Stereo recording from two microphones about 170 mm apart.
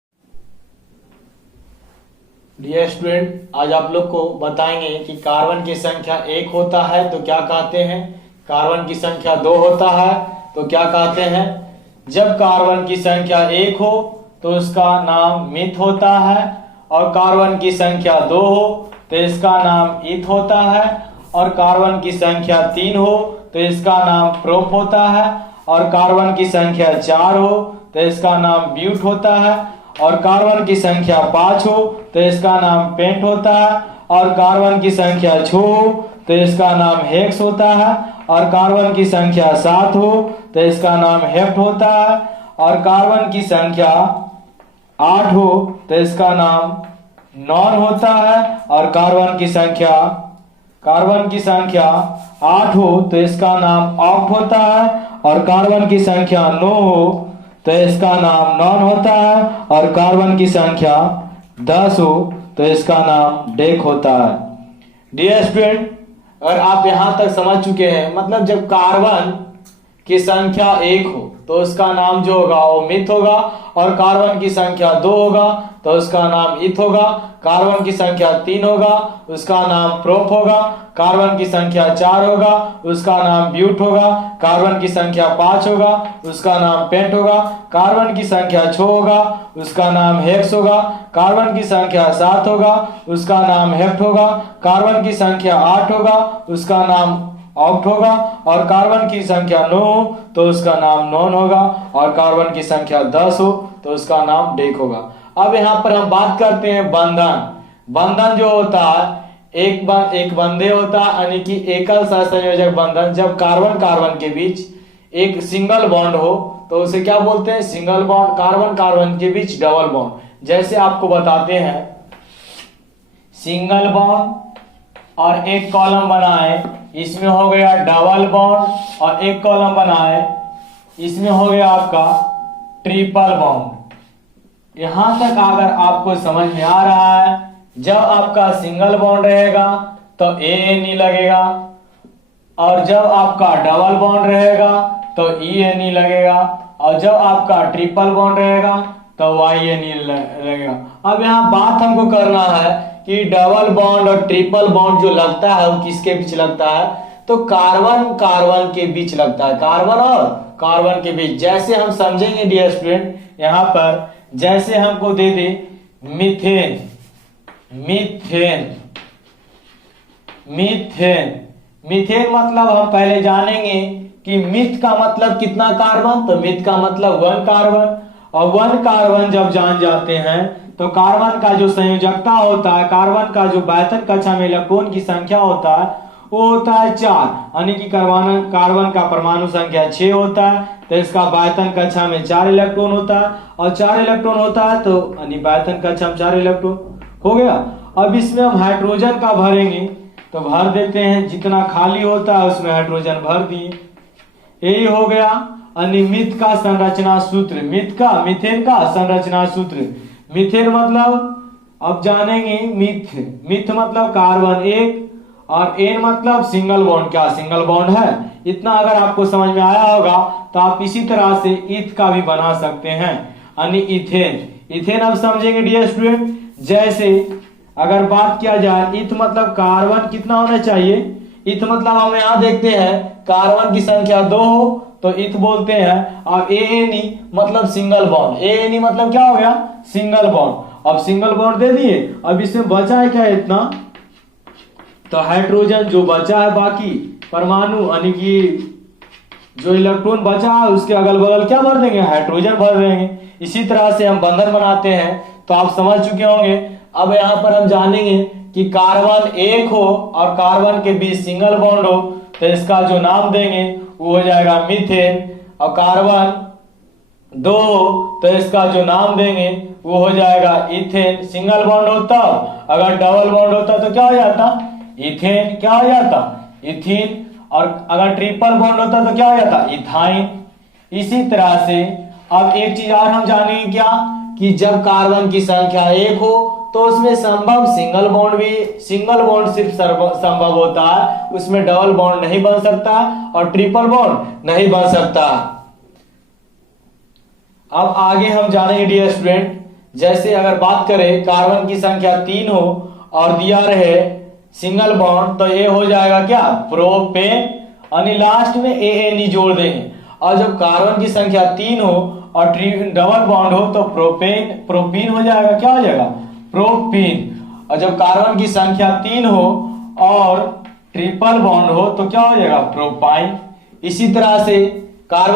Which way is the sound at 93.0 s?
50° left (ahead or behind).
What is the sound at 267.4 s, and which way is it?
A man's voice, 55° left (ahead or behind).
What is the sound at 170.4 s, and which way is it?
A man's voice, 50° left (ahead or behind).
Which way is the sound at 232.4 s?
55° left (ahead or behind).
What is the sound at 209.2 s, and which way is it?
A man's voice, 50° left (ahead or behind).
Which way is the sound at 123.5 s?
50° left (ahead or behind).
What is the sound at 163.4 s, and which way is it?
A man's voice, 50° left (ahead or behind).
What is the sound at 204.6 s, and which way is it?
Speech, 50° left (ahead or behind).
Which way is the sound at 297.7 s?
50° left (ahead or behind).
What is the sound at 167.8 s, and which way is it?
A man's voice, 50° left (ahead or behind).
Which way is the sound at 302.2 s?
50° left (ahead or behind).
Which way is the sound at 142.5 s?
50° left (ahead or behind).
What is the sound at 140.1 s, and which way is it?
Speech, 50° left (ahead or behind).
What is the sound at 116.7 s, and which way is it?
Speech, 55° left (ahead or behind).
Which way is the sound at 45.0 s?
50° left (ahead or behind).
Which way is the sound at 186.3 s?
50° left (ahead or behind).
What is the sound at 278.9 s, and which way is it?
Speech, 50° left (ahead or behind).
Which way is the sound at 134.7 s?
50° left (ahead or behind).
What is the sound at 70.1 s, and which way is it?
A man's voice, 55° left (ahead or behind).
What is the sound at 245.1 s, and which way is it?
A man's voice, 50° left (ahead or behind).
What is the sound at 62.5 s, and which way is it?
Speech, 50° left (ahead or behind).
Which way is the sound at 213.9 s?
50° left (ahead or behind).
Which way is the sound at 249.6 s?
50° left (ahead or behind).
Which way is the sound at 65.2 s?
55° left (ahead or behind).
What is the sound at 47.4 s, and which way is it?
Speech, 50° left (ahead or behind).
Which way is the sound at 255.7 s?
50° left (ahead or behind).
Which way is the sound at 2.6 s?
50° left (ahead or behind).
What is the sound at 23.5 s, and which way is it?
Speech, 50° left (ahead or behind).